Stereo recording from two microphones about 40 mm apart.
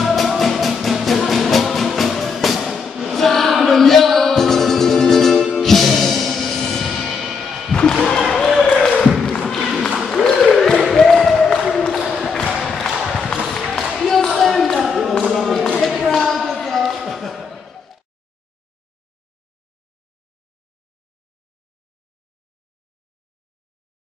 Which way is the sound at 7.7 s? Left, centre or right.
Centre.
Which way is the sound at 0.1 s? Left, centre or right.
Centre.